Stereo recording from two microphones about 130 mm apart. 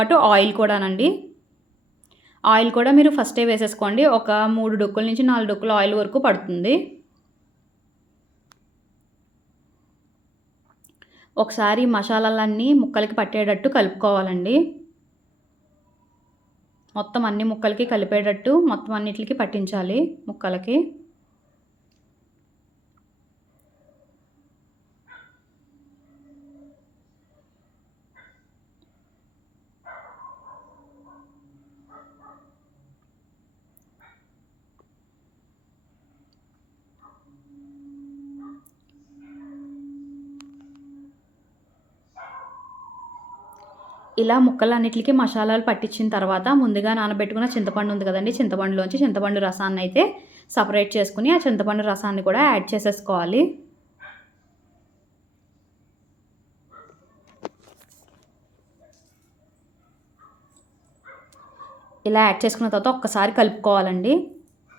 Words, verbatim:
పాటు ఆయిల్ కూడానండి. ఆయిల్ కూడా మీరు ఫస్టే వేసేసుకోండి. ఒక మూడు డొక్కుల నుంచి నాలుగు డొక్కుల ఆయిల్ వరకు పడుతుంది. ఒకసారి మసాలాలన్నీ ముక్కలకి పట్టేటట్టు కలుపుకోవాలండి. మొత్తం అన్ని ముక్కలకి కలిపేటట్టు మొత్తం అన్నిటికి పట్టించాలి ముక్కలకి. ఇలా ముక్కలన్నిటికి మసాలాలు పట్టించిన తర్వాత ముందుగా నానబెట్టుకున్న చింతపండు ఉంది కదండి, చింతపండులోంచి చింతపండు రసాన్ని అయితే సపరేట్ చేసుకుని ఆ చింతపండు రసాన్ని కూడా యాడ్ చేసేసుకోవాలి. ఇలా యాడ్ చేసుకున్న తర్వాత ఒక్కసారి కలుపుకోవాలండి.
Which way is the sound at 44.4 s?
15° right (ahead or behind).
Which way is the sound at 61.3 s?
20° right (ahead or behind).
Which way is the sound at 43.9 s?
15° right (ahead or behind).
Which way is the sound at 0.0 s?
15° right (ahead or behind).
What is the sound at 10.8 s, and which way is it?
A woman's voice, 15° right (ahead or behind).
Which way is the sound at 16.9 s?
10° right (ahead or behind).